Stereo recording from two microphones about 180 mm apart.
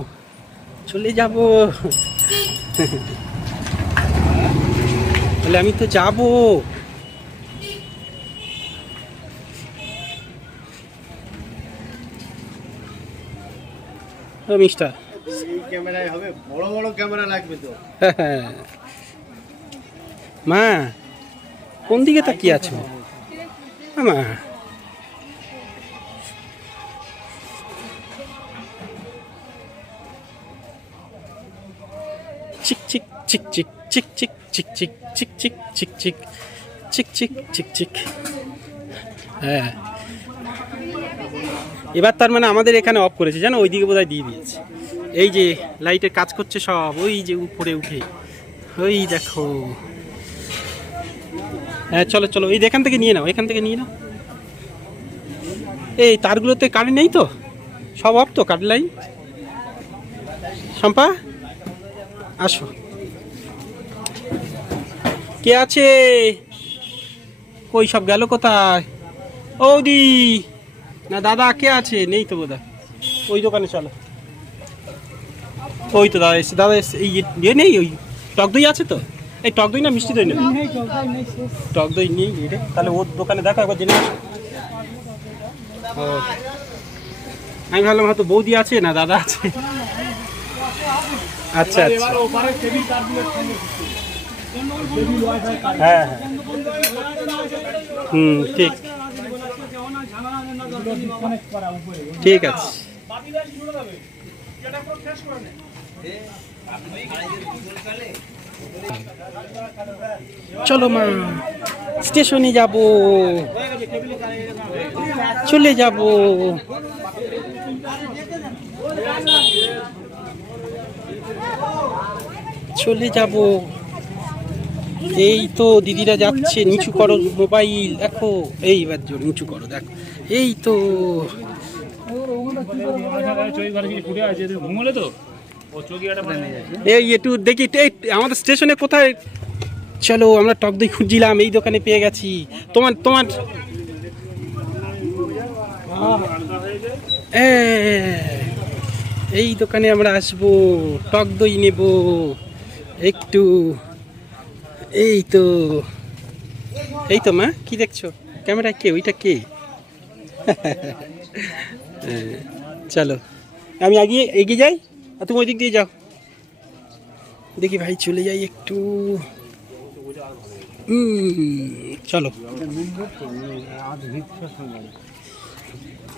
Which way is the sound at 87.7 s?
5° right (ahead or behind).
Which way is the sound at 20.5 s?
5° right (ahead or behind).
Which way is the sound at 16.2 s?
80° right.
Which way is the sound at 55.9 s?
10° right (ahead or behind).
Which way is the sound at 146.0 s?
40° left (ahead or behind).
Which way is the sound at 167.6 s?
10° right (ahead or behind).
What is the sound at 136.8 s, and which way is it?
A man's voice, 10° right (ahead or behind).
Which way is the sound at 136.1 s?
30° right (ahead or behind).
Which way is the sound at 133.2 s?
70° right (ahead or behind).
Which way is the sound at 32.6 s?
10° right (ahead or behind).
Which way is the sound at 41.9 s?
10° right (ahead or behind).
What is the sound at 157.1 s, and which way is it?
Speech, 5° left (ahead or behind).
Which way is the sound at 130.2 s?
Centre (ahead or behind).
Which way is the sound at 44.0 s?
15° right (ahead or behind).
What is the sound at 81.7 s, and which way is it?
Speech, 15° right (ahead or behind).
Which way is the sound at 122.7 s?
Centre (ahead or behind).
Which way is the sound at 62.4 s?
15° right (ahead or behind).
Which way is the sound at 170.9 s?
10° right (ahead or behind).